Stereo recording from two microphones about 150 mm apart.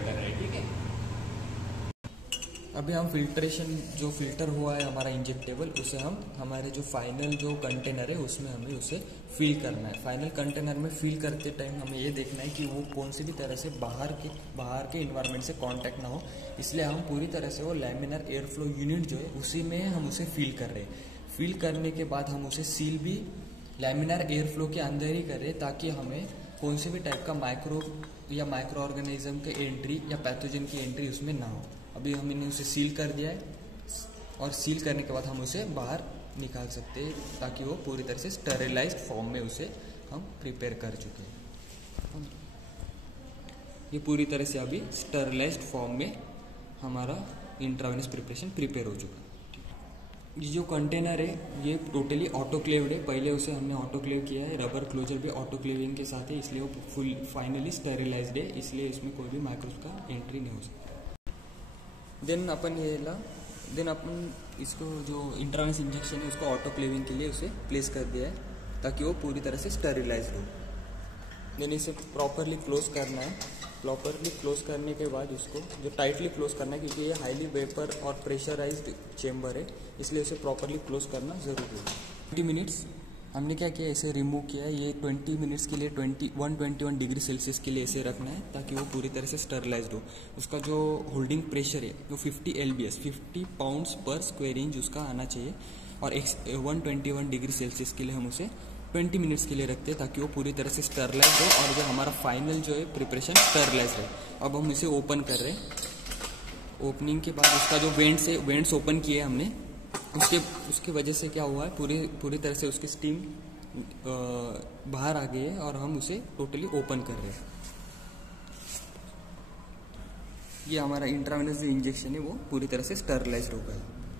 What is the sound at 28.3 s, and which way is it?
A man's voice, 25° right (ahead or behind).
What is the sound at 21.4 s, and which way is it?
A man's voice, 25° right (ahead or behind).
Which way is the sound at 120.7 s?
25° right (ahead or behind).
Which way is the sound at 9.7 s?
30° right (ahead or behind).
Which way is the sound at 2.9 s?
25° right (ahead or behind).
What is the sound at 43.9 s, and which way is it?
A man's voice, 40° right (ahead or behind).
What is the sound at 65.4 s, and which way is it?
A man's voice, 40° left (ahead or behind).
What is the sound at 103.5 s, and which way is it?
Speech, 35° right (ahead or behind).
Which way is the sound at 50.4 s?
45° right (ahead or behind).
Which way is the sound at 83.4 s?
30° right (ahead or behind).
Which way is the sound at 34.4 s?
25° right (ahead or behind).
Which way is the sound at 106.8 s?
35° right (ahead or behind).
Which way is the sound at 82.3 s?
40° right (ahead or behind).